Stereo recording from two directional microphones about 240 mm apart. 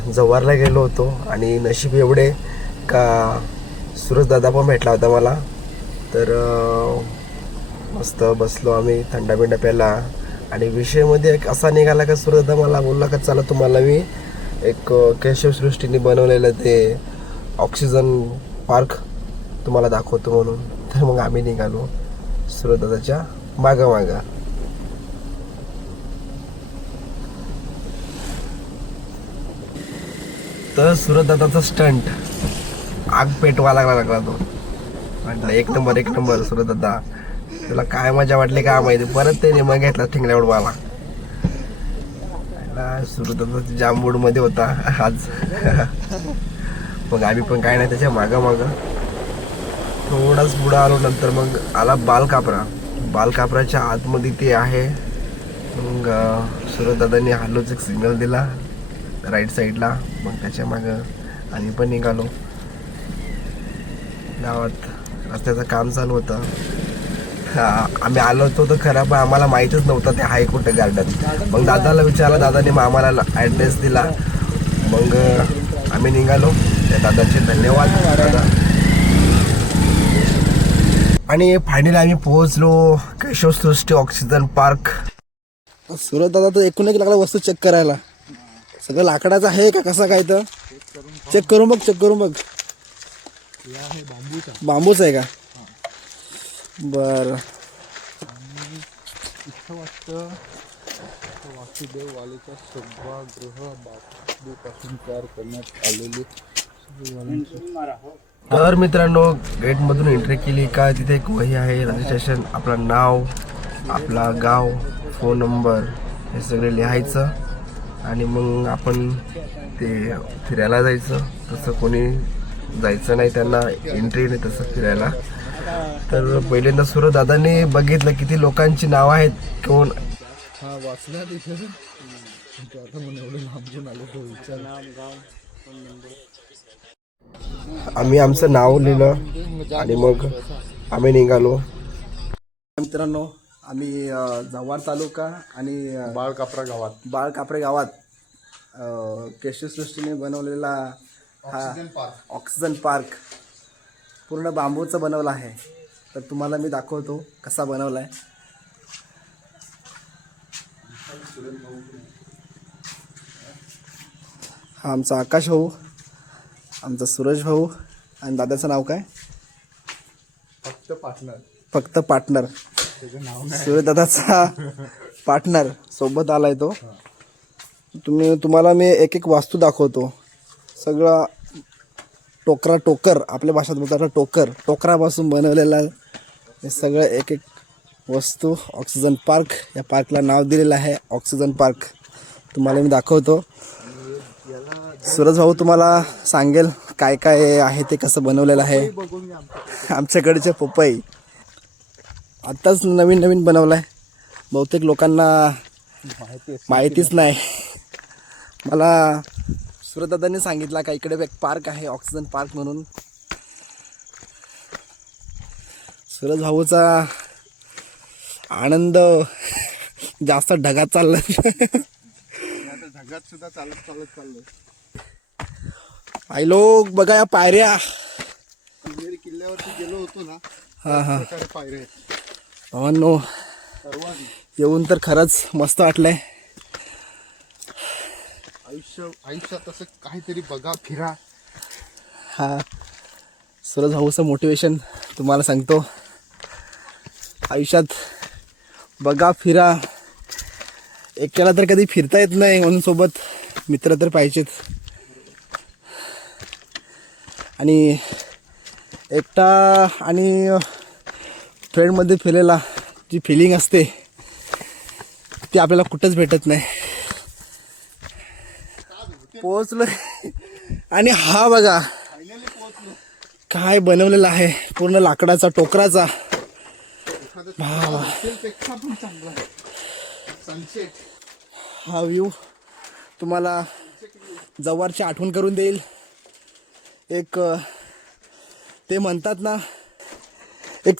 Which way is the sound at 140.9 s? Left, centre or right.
Centre.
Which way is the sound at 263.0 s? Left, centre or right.
Right.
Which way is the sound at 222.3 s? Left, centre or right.
Right.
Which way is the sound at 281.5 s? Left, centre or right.
Right.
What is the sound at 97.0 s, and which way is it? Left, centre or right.
Speech, right.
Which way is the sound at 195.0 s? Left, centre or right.
Centre.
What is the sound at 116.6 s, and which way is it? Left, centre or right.
A man's voice, centre.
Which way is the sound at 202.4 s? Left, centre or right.
Right.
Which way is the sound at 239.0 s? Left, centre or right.
Centre.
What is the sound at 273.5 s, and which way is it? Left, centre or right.
Speech, right.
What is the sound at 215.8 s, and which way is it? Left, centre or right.
Speech, right.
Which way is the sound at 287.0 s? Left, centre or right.
Centre.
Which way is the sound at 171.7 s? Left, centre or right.
Centre.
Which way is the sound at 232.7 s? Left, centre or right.
Right.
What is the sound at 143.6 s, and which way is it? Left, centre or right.
Speech, centre.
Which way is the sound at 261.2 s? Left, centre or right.
Right.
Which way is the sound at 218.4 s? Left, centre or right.
Right.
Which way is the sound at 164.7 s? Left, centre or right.
Centre.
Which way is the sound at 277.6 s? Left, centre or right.
Right.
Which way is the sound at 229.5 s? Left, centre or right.
Right.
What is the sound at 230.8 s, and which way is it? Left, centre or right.
Speech, right.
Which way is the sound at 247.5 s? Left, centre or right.
Right.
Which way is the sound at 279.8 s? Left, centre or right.
Right.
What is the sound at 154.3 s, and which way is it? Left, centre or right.
Speech, centre.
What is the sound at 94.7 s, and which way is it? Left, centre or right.
Speech, right.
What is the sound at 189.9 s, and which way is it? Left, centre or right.
A man's voice, right.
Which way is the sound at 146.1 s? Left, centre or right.
Centre.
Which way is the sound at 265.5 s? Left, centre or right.
Right.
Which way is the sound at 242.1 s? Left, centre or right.
Right.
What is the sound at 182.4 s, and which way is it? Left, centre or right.
A man's voice, centre.